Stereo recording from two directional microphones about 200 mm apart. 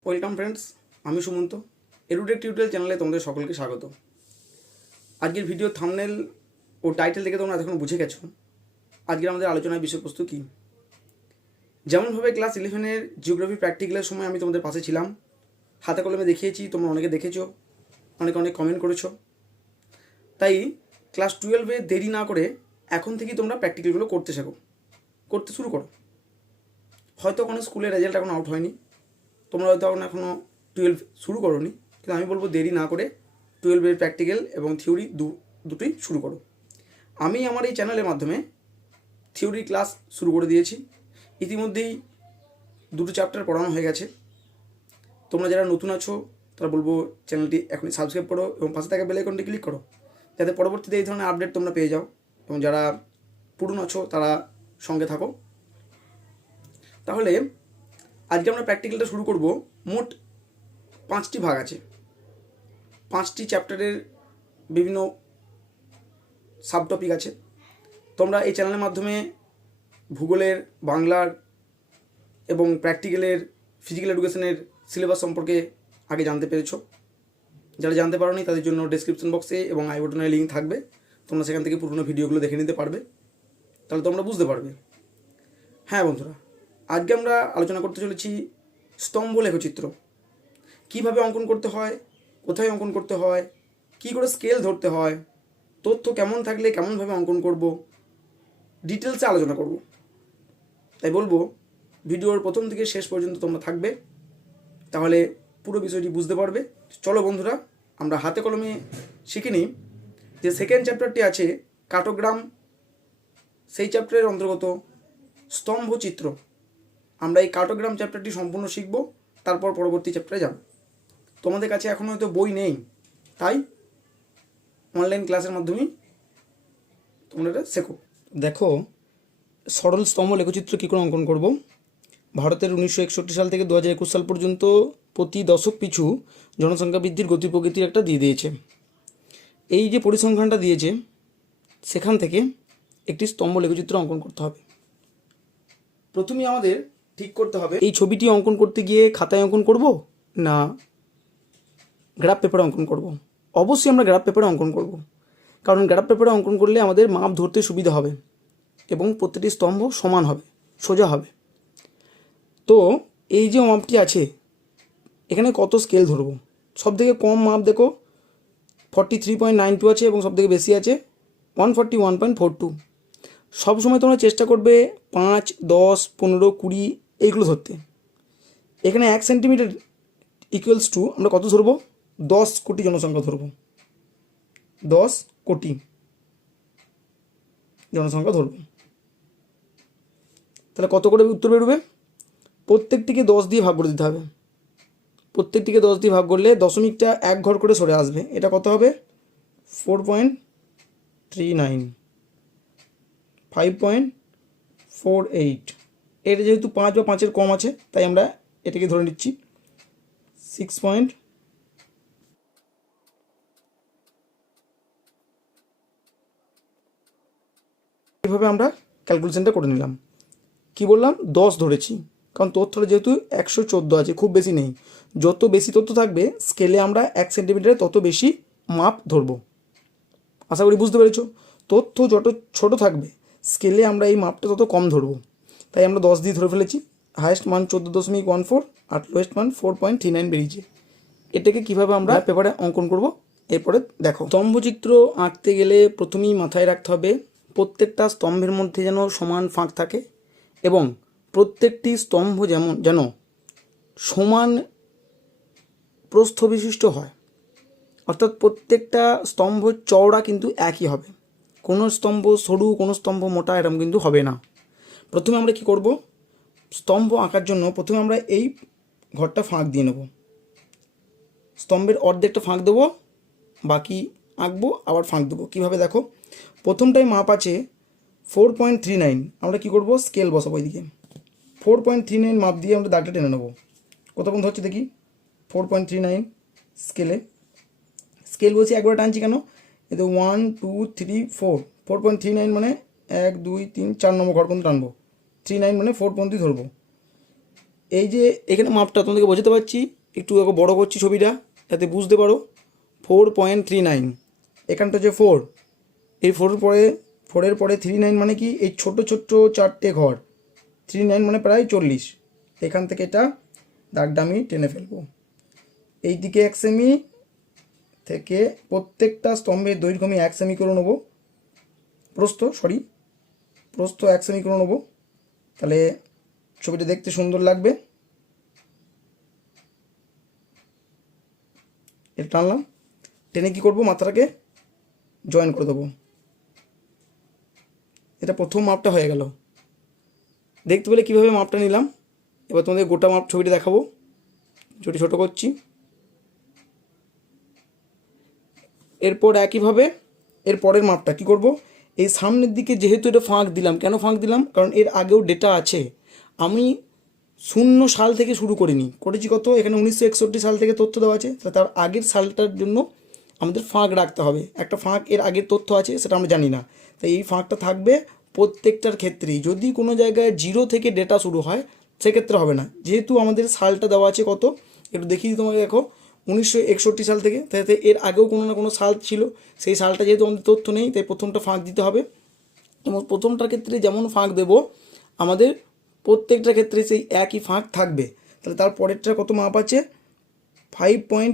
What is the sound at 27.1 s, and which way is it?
Speech, centre (ahead or behind).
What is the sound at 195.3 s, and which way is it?
Speech, 20° left (ahead or behind).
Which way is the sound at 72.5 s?
Centre (ahead or behind).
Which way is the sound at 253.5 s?
20° left (ahead or behind).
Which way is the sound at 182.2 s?
35° left (ahead or behind).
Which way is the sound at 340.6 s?
35° left (ahead or behind).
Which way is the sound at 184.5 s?
40° left (ahead or behind).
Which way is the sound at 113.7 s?
Centre (ahead or behind).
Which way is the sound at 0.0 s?
Centre (ahead or behind).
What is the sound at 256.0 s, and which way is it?
Speech, 15° left (ahead or behind).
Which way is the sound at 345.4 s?
35° left (ahead or behind).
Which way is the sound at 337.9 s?
45° left (ahead or behind).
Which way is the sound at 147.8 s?
25° left (ahead or behind).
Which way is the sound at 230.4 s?
20° left (ahead or behind).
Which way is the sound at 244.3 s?
30° left (ahead or behind).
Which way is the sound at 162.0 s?
20° left (ahead or behind).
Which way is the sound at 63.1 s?
Centre (ahead or behind).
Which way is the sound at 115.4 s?
Centre (ahead or behind).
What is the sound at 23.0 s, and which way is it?
Speech, centre (ahead or behind).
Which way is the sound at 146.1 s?
25° left (ahead or behind).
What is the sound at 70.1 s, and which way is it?
Speech, centre (ahead or behind).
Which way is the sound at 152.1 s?
20° left (ahead or behind).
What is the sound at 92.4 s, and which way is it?
Speech, 5° left (ahead or behind).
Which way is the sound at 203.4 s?
40° left (ahead or behind).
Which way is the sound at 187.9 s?
40° left (ahead or behind).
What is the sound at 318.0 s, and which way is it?
Speech, 45° left (ahead or behind).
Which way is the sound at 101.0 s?
Centre (ahead or behind).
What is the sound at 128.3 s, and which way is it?
Speech, 40° left (ahead or behind).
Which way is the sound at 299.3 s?
35° left (ahead or behind).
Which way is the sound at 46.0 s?
Centre (ahead or behind).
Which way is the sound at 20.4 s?
Centre (ahead or behind).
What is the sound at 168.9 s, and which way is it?
Speech, 25° left (ahead or behind).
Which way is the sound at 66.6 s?
Centre (ahead or behind).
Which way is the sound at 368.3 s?
30° left (ahead or behind).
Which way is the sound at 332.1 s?
40° left (ahead or behind).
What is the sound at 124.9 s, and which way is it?
Speech, centre (ahead or behind).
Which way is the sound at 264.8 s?
25° left (ahead or behind).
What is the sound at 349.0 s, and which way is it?
Speech, 25° left (ahead or behind).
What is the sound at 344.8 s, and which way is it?
Speech, 30° left (ahead or behind).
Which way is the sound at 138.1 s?
25° left (ahead or behind).